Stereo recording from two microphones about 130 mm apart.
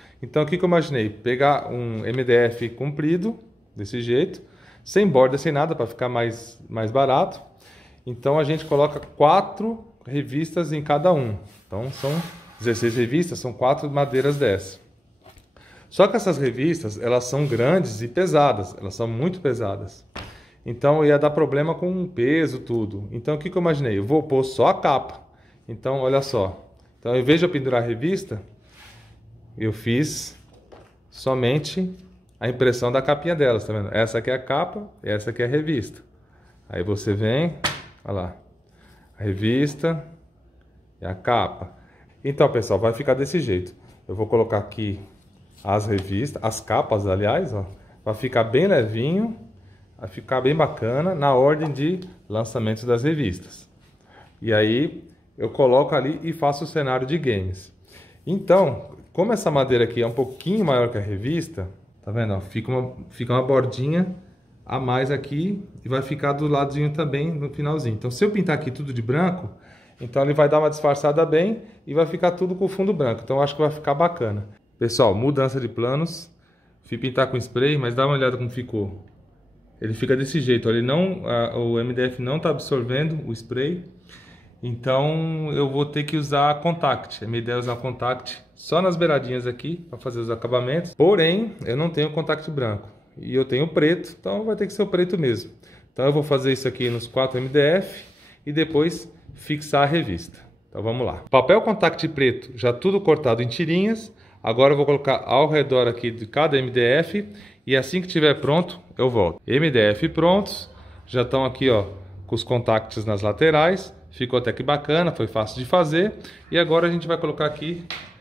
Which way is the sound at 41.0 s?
10° left (ahead or behind).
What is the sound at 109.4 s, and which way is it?
A man's voice, 10° left (ahead or behind).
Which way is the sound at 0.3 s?
Centre (ahead or behind).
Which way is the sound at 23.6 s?
Centre (ahead or behind).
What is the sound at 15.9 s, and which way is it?
Speech, 5° left (ahead or behind).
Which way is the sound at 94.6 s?
20° left (ahead or behind).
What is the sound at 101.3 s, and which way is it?
A man's voice, centre (ahead or behind).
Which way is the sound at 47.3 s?
20° left (ahead or behind).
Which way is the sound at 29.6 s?
Centre (ahead or behind).